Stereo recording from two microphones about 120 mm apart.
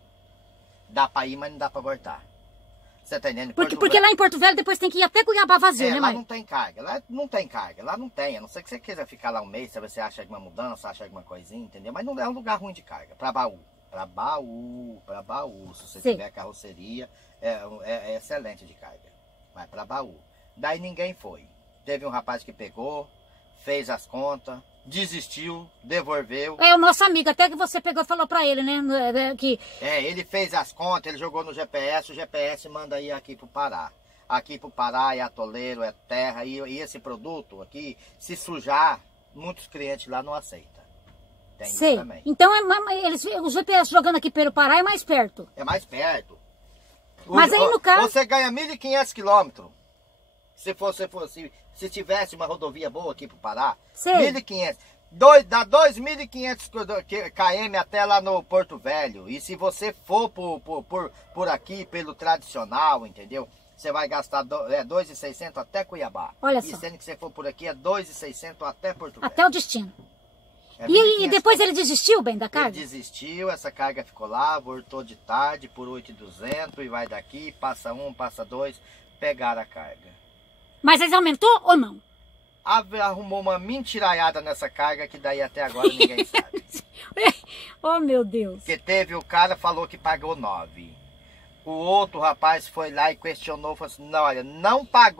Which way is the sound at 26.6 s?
30° right (ahead or behind).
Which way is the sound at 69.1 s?
30° right (ahead or behind).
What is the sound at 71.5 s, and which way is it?
Speech, 40° right (ahead or behind).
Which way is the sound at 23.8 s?
15° left (ahead or behind).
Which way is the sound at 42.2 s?
35° right (ahead or behind).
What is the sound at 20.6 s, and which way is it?
Speech, 10° left (ahead or behind).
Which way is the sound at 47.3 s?
30° right (ahead or behind).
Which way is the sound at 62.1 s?
5° left (ahead or behind).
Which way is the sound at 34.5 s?
10° left (ahead or behind).